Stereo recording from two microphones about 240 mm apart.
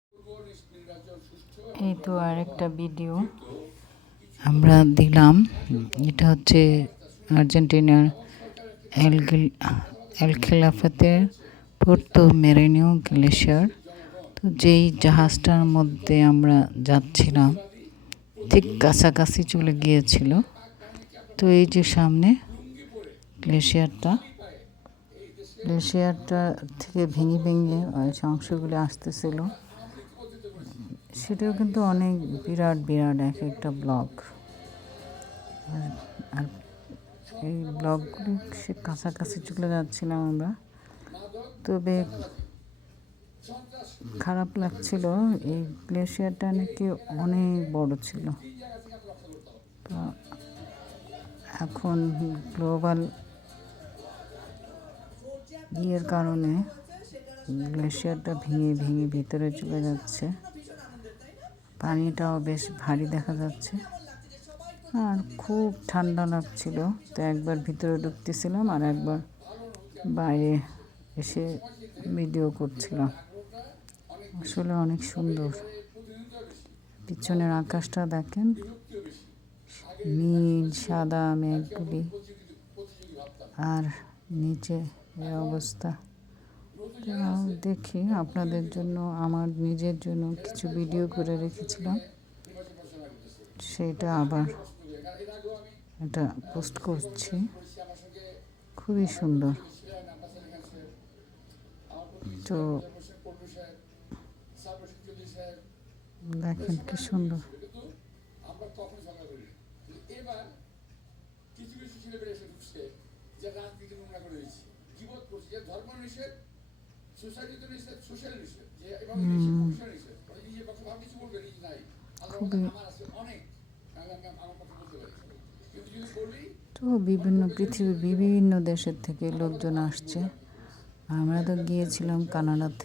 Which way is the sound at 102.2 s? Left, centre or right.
Centre.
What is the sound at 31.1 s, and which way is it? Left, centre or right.
Speech, centre.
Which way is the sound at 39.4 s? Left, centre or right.
Centre.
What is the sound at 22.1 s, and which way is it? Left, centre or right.
Speech, left.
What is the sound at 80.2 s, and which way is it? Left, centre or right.
Speech, centre.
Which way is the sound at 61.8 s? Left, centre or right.
Centre.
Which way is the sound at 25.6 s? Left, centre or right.
Centre.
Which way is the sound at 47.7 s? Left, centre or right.
Centre.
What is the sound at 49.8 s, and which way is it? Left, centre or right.
Music, centre.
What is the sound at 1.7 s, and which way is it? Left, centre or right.
A woman's voice, centre.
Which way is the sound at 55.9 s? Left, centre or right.
Centre.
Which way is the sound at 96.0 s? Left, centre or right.
Centre.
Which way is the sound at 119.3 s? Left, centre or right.
Centre.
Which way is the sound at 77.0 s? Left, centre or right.
Centre.